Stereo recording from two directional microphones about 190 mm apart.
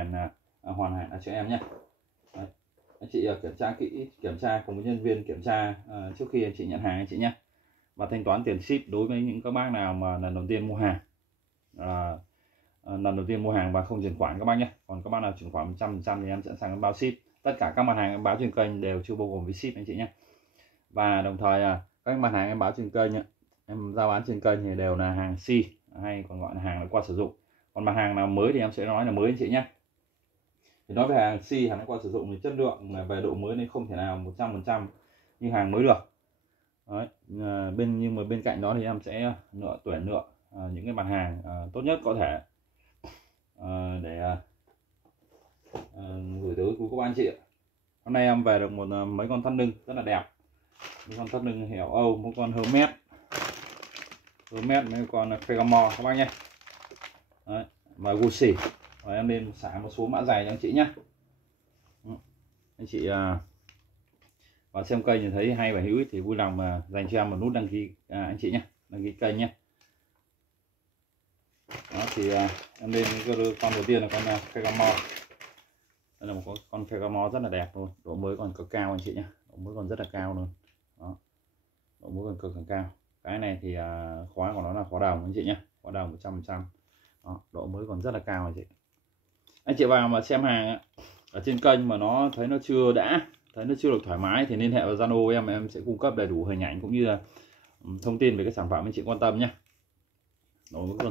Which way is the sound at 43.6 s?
45° right (ahead or behind).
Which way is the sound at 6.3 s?
50° right (ahead or behind).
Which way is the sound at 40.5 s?
45° right (ahead or behind).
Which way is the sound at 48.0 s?
55° right (ahead or behind).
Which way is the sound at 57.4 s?
50° right (ahead or behind).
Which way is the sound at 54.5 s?
40° right (ahead or behind).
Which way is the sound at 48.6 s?
35° right (ahead or behind).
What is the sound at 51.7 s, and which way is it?
Speech, 50° right (ahead or behind).